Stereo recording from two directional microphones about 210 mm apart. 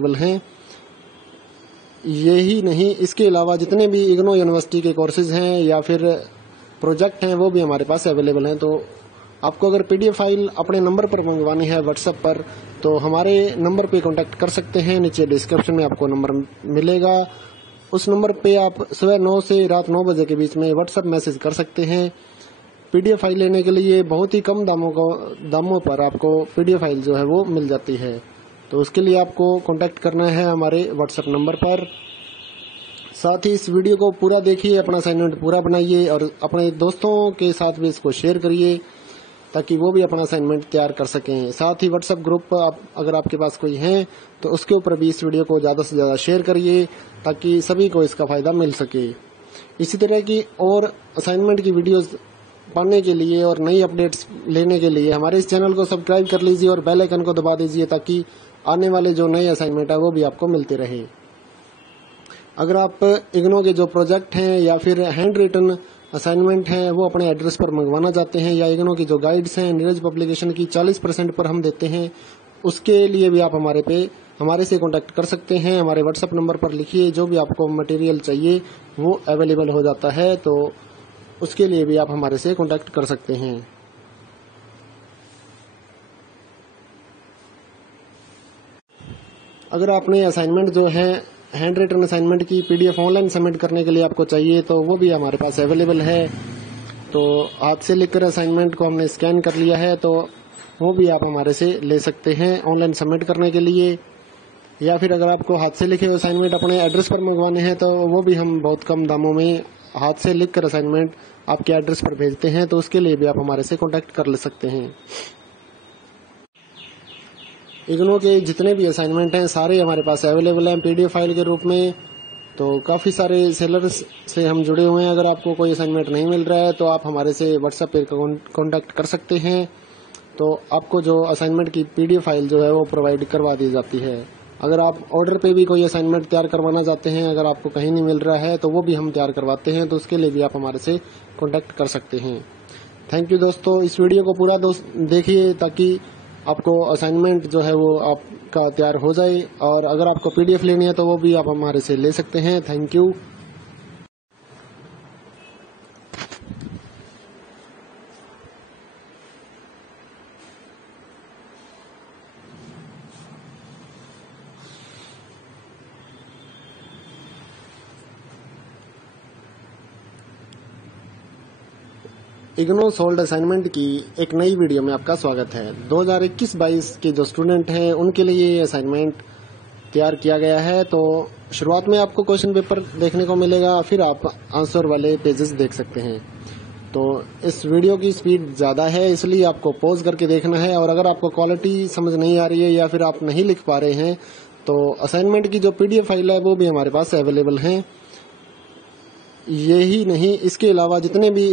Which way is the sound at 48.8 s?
45° right (ahead or behind).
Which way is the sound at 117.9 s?
30° right (ahead or behind).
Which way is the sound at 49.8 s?
30° right (ahead or behind).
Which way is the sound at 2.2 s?
35° right (ahead or behind).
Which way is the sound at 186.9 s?
30° right (ahead or behind).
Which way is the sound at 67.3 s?
35° right (ahead or behind).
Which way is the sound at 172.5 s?
25° right (ahead or behind).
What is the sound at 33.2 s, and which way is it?
Speech, 35° right (ahead or behind).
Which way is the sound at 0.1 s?
40° right (ahead or behind).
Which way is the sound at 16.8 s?
40° right (ahead or behind).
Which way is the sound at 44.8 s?
30° right (ahead or behind).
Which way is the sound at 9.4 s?
30° right (ahead or behind).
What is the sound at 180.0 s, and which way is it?
A man's voice, 35° right (ahead or behind).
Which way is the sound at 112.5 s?
45° right (ahead or behind).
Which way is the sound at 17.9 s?
25° right (ahead or behind).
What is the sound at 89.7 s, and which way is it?
A man's voice, 35° right (ahead or behind).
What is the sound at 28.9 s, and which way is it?
Speech, 35° right (ahead or behind).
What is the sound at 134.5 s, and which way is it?
A man's voice, 35° right (ahead or behind).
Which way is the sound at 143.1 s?
35° right (ahead or behind).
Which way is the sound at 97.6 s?
40° right (ahead or behind).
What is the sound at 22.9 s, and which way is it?
Speech, 35° right (ahead or behind).